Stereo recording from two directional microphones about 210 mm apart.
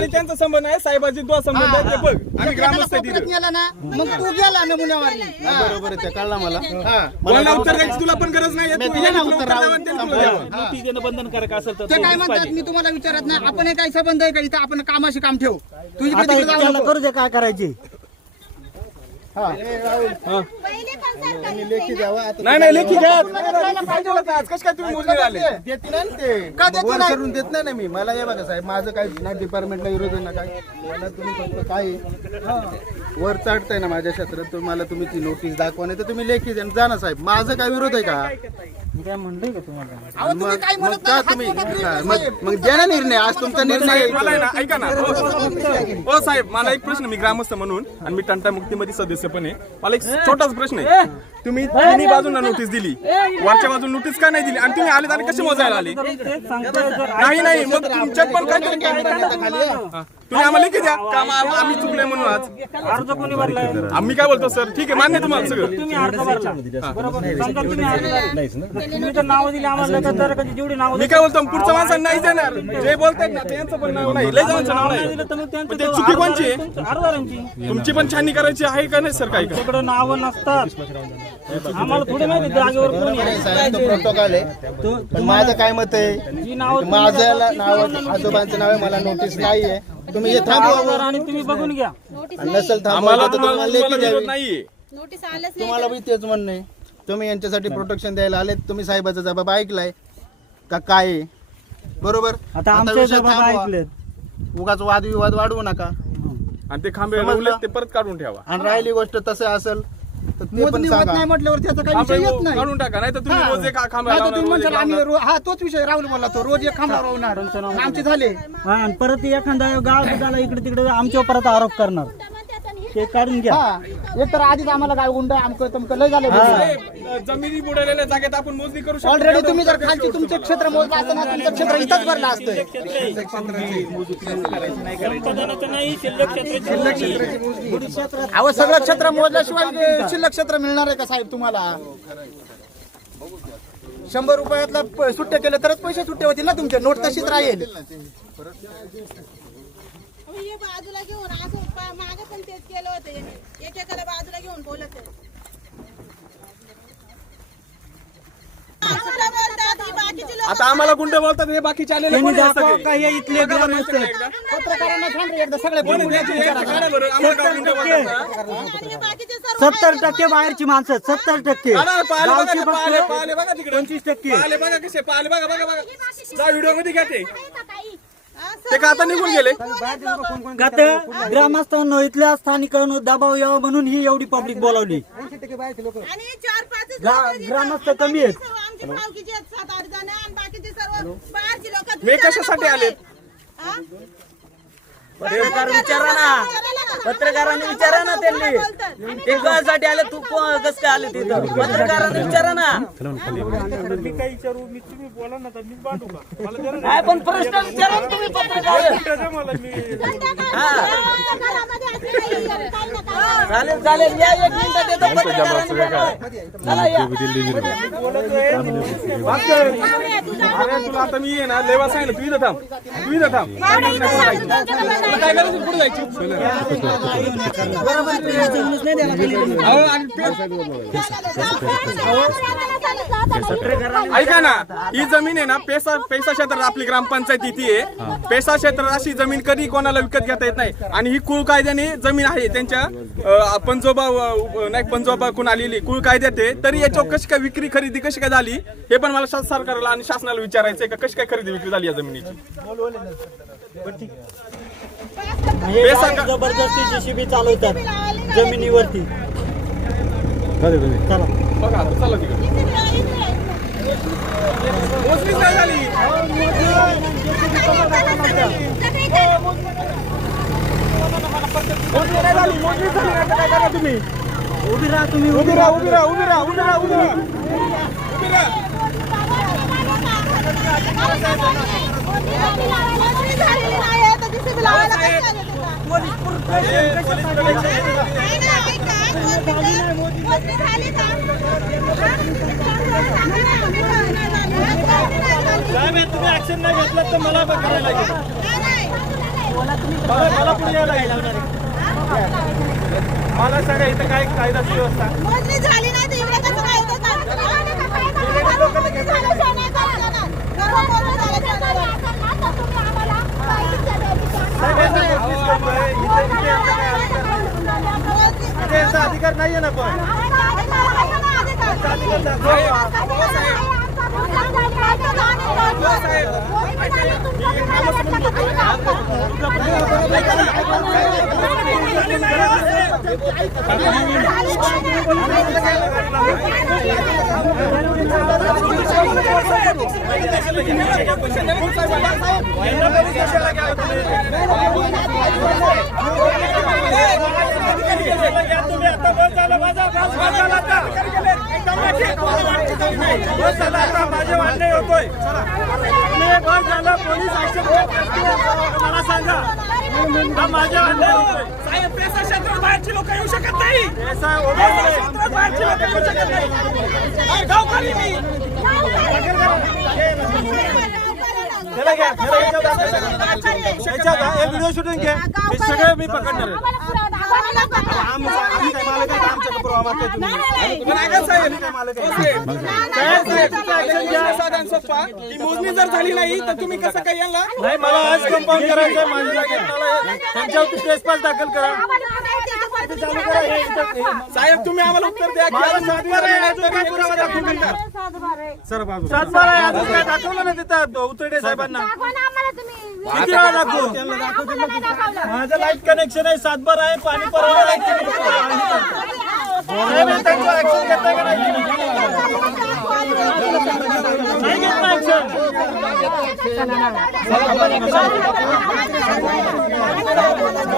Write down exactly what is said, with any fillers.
त्यांचा संबंध आहे साहेबाची तो संबंध आहे ते बघ आम्ही ग्रामस्थ गेला ना मग तू गेला नमुन्यावर बरोबर ते कळलं मला मला उत्तर द्यायची तुला पण गरज नाही नोटीस देणं बंधनकारक असेल तर ते काय म्हणतात मी तुम्हाला विचारत नाही आपण हे काय संबंध आहे का इथं आपण कामाशी काम ठेवू तुझी करू दे काय करायची लेखी द्यावा नाही नाही लेखी द्या कसं काय तुम्ही मुलगी आले देते ना ते वर करून देत नाही ना मी मला हे बघा साहेब माझं काही ना डिपार्टमेंटला विरोध आहे ना काय मला तुम्ही फक्त काय वर चढताय ना माझ्या क्षेत्रात तुम्हाला तुम्ही ती नोटीस दाखवा नाही तर तुम्ही लेखी द्या जा ना साहेब माझं काय विरोध आहे का काय म्हणतोय का तुम्हाला मग का तुम्ही मग द्या ना निर्णय आज तुमचा निर्णय मला ना ऐका ना हो साहेब मला एक प्रश्न मी ग्रामस्थ म्हणून आणि मी टंटा मुक्तीमध्ये सदस्य पण आहे मला एक छोटाच प्रश्न आहे तुम्ही तिन्ही बाजूंना नोटीस दिली वरच्या बाजून नोटीस का नाही दिली आणि तुम्ही आले आणि कसे मोजायला आले नाही नाही मग तुमच्यात पण काय तुम्ही आम्हाला लेखी द्या का आम्ही चुकले म्हणून आज अर्ज कोणी भरलाय आम्ही काय बोलतो सर ठीक आहे मान्य तुम्हाला सगळं तुम्ही अर्ज भरला बरोबर सांगा तुम्ही तुम्ही तर नाव दिली आम्हाला तर कधी जेवढी नाव मी काय बोलतो पुढच्या माणसांना नाही देणार जे बोलतायत ना त्यांचं पण नाव नाही लय जणांचं नाव नाही दिलं तर मग त्यांची चुकी कोणची आहे अर्जदारांची तुमची पण छाननी करायची आहे का नाही सर काय तिकडे नाव नसतात आम्हाला थोडे माहिती जागेवर कोण प्रोटोकॉल आहे पण माझं काय मत आहे माझं नाव आजोबांचं नाव आहे मला नोटीस नाही आहे तुम्ही थांबवा आणि तुम्ही बघून घ्या नसेल आम्हाला तुम्हाला लेखी द्यावी नाहीये नोटीस आलेच नाही तुम्हाला बी तेच म्हणणं आहे तुम्ही यांच्यासाठी प्रोटेक्शन द्यायला आले तुम्ही साहेबाचा जबाब ऐकलाय का काय बरोबर आता आमचे जबाब ऐकलेत उगाच वादविवाद वाढवू नका आणि ते खांबे लावले ते परत काढून ठेवा आणि राहिली गोष्ट तसं असेल मोजणी होत नाही म्हटल्यावर त्याचा काही विषय येत नाही काढून टाका नाही तर तुम्ही रोज एक खांबा लावणार आम्ही हा तोच विषय राहुल बोलला तो रोज एक खांबा लावणार आमचे झाले आणि परत एखादा गाव झाला इकडे तिकडे आमच्यावर परत आरोप करणार ते काढून घ्या एक तर आधीच आम्हाला गाव गुंड आमचं तुमचं लय झालं जमिनी बुडवलेल्या जागेत आपण मोजणी करू शकतो ऑलरेडी तुम्ही जर खालची तुमचं क्षेत्र मोजलं असतं ना तुमचं क्षेत्र इथंच भरलं असतं अहो सगळं क्षेत्र मोजल्याशिवाय शिल्लक क्षेत्र मिळणार आहे का साहेब तुम्हाला शंभर रुपयातला सुट्टे केले तरच पैसे सुट्टे होतील ना तुमचे नोट तशीच राहील बाजूला घेऊन असं मागे पण तेच केलं होतं एक एकाला बाजूला घेऊन बोलत आता आम्हाला गुंड बोलतात हे बाकीचे आलेले काही इथले ग्रामस्थ पत्रकारांना सांग एकदा सगळे सत्तर टक्के बाहेरची माणसं सत्तर टक्के पंचवीस टक्के बघा कसे पाले बघा बघा बघा व्हिडिओ मध्ये घ्या ते ते का आता निघून गेले ग्रामस्थांना इथल्या स्थानिकांना दबाव यावा म्हणून ही एवढी पब्लिक बोलावली ग्रामस्थ कमी आहेत मी कशासाठी आले पत्रकार विचारा ना पत्रकारांनी विचारा ना त्यांनी ते कशासाठी आले तू कस काय आले तिथं पत्रकारांनी विचारा ना मी काय विचारू मी तुम्ही बोला ना तर मी बांधू का मला पण प्रश्न विचारा तुम्ही पत्रकार चालेल चालेल या एक मिनिट देतो चला या अरे तुला आता मी आहे ना लेवा सांगितलं तू इथं थांब तू इथं थांब काय करायचं पुढे जायचं ऐका ना ही जमीन आहे ना पेसा पेसा क्षेत्रात आपली ग्रामपंचायत इथे आहे पेसा क्षेत्रात अशी जमीन कधी कोणाला विकत घेता येत नाही आणि ही कुळ कायद्याने जमीन आहे त्यांच्या पंजोबा नाही पंजोबा कोण आलेली कुळ कायद्यात आहे तरी याच्यावर कशी काय विक्री खरेदी कशी काय झाली हे पण मला सरकारला आणि शासनाला विचारायचंय का कशी काय खरेदी विक्री झाली या जमिनीची जबरदस्ती जेसीबी चालवतात जमिनीवरती चला बघा चला तिकडे मोजलीच काय झाली मोजली झाली नाही काय करा तुम्ही उभी राहा तुम्ही उभी राहा उभी राहा उभी राहा उभी राहा उभी राहा उभी राहा तुम्ही ऍक्शन नाही घेतलं तर मला करायला लागेल मला पुढे यायला लागेल मला सांगा इथं काय कायदा सुव्यवस्था मोजणी झाली नाही तर एवढं कसं काय होतं अधिकार नाहीये ना पण माझे वाढणे होतोय पोलीस मला सांगा माझ्या साहेब पेसा क्षेत्रात बाहेरची लोक येऊ शकत नाही बाहेरची लोक येऊ शकत नाही गावकरी मी व्हिडिओ शूटिंग घे हे सगळे मी पकडणार मोजणी जर झाली नाही तर तुम्ही कसं काय यांना नाही मला आज कंपाऊंड करायचं त्यांच्यावरती ट्रेसपास दाखल करा साहेब तुम्ही आम्हाला उत्तर द्या सातबारा आहे अजून काय दाखवलं ना तिथं उतरडे साहेबांना माझं लाईट कनेक्शन आहे सातबारा आहे पाणी परवाना ऍक्शन घेताय का नाही घेत ना ऍक्शन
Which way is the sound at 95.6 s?
25° left (ahead or behind).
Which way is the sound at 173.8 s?
55° right (ahead or behind).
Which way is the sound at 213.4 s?
5° left (ahead or behind).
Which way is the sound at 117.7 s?
55° right (ahead or behind).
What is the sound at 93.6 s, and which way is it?
A man's voice, 15° left (ahead or behind).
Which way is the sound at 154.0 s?
25° left (ahead or behind).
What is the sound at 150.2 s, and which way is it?
Speech, 30° left (ahead or behind).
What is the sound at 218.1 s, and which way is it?
Speech, 15° right (ahead or behind).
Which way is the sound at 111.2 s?
50° right (ahead or behind).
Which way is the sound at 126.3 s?
50° left (ahead or behind).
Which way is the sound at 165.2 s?
30° left (ahead or behind).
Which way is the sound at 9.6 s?
55° left (ahead or behind).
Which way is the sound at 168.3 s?
25° left (ahead or behind).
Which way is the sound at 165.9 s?
35° right (ahead or behind).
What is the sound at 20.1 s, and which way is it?
Speech, 35° left (ahead or behind).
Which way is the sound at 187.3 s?
45° right (ahead or behind).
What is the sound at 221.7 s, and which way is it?
Speech, 5° right (ahead or behind).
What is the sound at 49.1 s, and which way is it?
Speech, 30° left (ahead or behind).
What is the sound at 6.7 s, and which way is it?
A man's voice, 45° left (ahead or behind).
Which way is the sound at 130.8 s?
20° left (ahead or behind).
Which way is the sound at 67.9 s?
55° left (ahead or behind).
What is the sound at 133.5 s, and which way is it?
Speech, 55° right (ahead or behind).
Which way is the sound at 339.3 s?
10° left (ahead or behind).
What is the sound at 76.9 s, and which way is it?
Speech, 10° right (ahead or behind).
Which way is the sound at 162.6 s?
35° right (ahead or behind).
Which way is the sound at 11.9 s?
40° left (ahead or behind).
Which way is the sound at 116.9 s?
50° right (ahead or behind).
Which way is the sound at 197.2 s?
Centre (ahead or behind).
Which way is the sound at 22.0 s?
40° right (ahead or behind).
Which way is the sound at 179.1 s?
20° left (ahead or behind).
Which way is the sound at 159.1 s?
30° left (ahead or behind).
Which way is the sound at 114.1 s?
50° right (ahead or behind).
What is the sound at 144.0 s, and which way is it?
A man's voice, 15° left (ahead or behind).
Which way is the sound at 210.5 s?
5° left (ahead or behind).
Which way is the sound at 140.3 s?
15° left (ahead or behind).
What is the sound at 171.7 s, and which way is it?
Speech, 5° left (ahead or behind).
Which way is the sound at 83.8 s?
55° left (ahead or behind).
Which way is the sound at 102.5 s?
45° right (ahead or behind).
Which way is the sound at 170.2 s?
20° right (ahead or behind).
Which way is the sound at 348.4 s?
35° right (ahead or behind).